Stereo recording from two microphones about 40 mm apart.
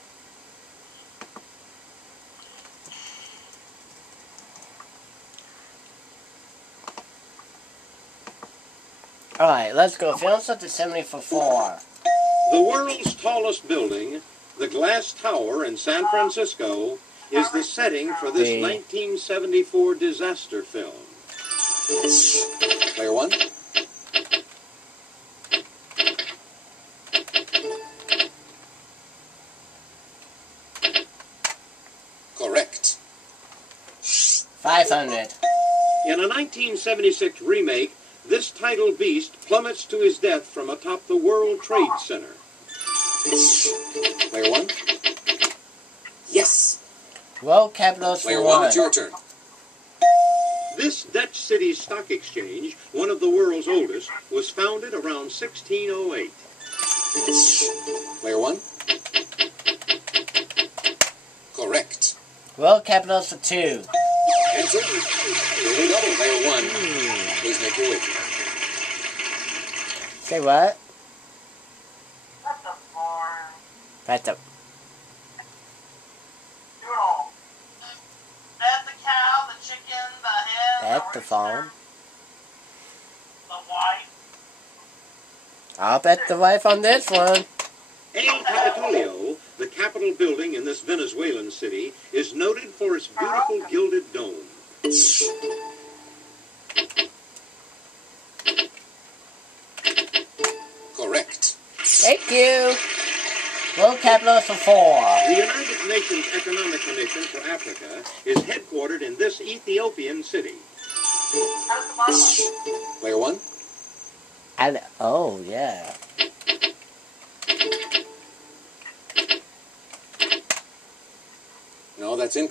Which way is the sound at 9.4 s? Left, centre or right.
Right.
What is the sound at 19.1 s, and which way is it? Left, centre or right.
Speech, right.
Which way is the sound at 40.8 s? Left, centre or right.
Right.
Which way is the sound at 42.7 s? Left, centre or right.
Right.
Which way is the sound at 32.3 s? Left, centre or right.
Right.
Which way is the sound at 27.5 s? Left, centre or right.
Right.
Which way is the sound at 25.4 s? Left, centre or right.
Centre.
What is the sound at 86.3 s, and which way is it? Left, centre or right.
Speech, right.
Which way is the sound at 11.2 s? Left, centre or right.
Right.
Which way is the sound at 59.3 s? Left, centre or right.
Right.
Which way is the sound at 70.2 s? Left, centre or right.
Right.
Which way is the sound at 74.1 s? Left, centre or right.
Right.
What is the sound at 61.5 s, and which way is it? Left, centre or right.
Speech, right.